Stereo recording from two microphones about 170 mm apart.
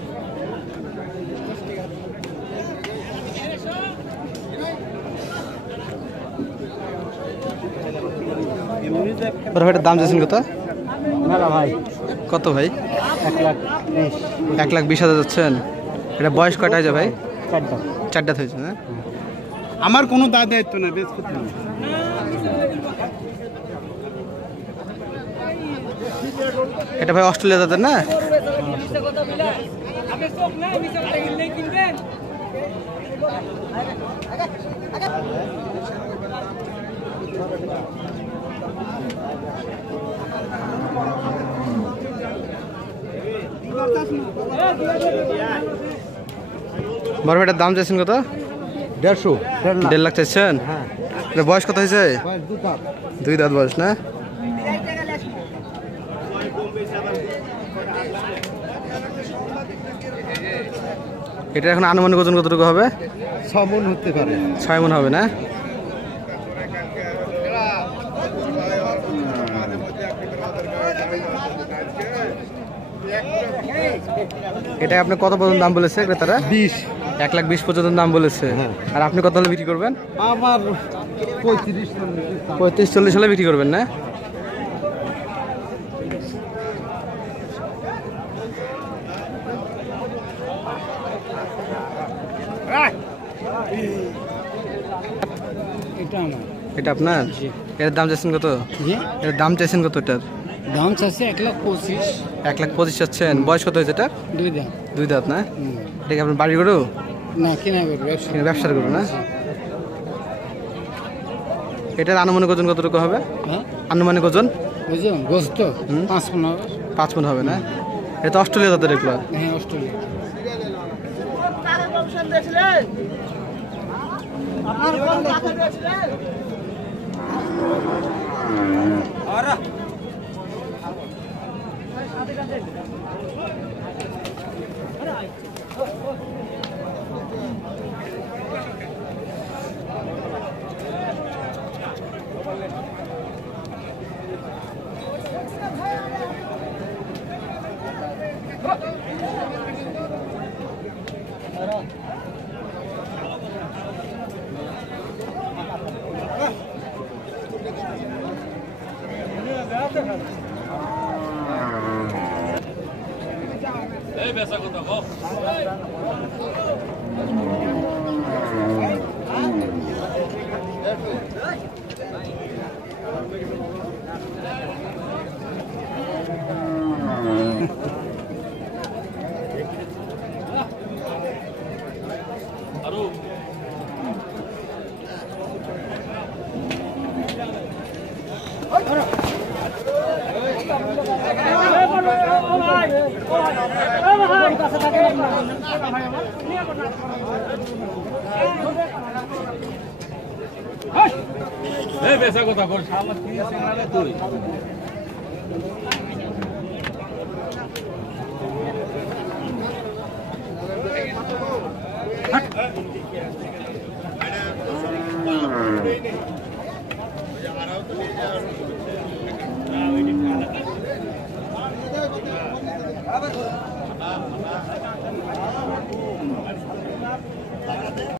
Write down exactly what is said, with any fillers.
বড় ভাইটার দাম দিয়েছেন কত? মেলা ভাই। কত ভাই? এক লাখ বিশ। এক লাখ বিশ হাজার যাচ্ছেন। এটা বয়স কয়টা হয়েছে ভাই? চারটা। চারটা হয়েছে না? আমার কোনো দায় দায়িত্ব না, বেশ করতে না। এটা ভাই অস্ট্রেলিয়া যাদের না? বড় ভাইটার দাম চাইছেন কত? দেড়শো। দেড় লাখ চাইছেন? হ্যাঁ। বয়স কত হয়েছে? দুই দাঁত বয়স না? এটা এখন আনুমানিক ওজন কতটুকু হবে? ছয় মণ হতে পারে। ছয় মণ হবে না? এটা আপনি কত পর্যন্ত দাম বলেছে ক্রেতারা? বিশ। এক লাখ বিশ পর্যন্ত দাম বলেছে। আর আপনি কত হলে বিক্রি করবেন? আমার পঁয়ত্রিশ পঁয়ত্রিশ চল্লিশ হলে বিক্রি করবেন না? এটা আপনার? এর দাম চাইছেন কত? এর দাম চাইছেন কত? এটার দাম চাইছে এক লাখ পঁচিশ। এক লাখ পঁচিশ চাচ্ছেন। বয়স কত হয়েছে এটার? দুই দাঁত। দুই দাঁত না? এটা কি আপনার বাড়ি গরু? না, কিনা গরু। ব্যবসার গরু না? এটার আনুমানিক ওজন কতটুকু হবে? আনুমানিক ওজন? ওজন গোস্ত পাঁচ মণ হবে। পাঁচ মণ হবে না? এটা অস্ট্রেলিয়া জাতের এগুলো? হ্যাঁ, অস্ট্রেলিয়া। কথা বল আমার কি সিগনালে তুই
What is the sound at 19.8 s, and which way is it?
A man's voice, 35° left (ahead or behind).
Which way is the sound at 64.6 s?
10° left (ahead or behind).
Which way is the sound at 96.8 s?
10° left (ahead or behind).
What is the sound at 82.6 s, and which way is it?
Speech, 30° left (ahead or behind).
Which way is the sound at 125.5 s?
55° left (ahead or behind).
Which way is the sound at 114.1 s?
5° left (ahead or behind).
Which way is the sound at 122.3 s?
50° right (ahead or behind).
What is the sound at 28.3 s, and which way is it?
Chatter, 55° left (ahead or behind).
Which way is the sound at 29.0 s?
45° left (ahead or behind).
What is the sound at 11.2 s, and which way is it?
A man's voice, 25° right (ahead or behind).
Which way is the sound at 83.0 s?
10° left (ahead or behind).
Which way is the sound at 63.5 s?
55° left (ahead or behind).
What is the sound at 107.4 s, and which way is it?
Speech, 50° left (ahead or behind).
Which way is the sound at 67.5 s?
60° left (ahead or behind).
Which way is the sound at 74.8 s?
15° left (ahead or behind).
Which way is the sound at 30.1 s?
60° left (ahead or behind).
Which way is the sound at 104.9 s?
5° right (ahead or behind).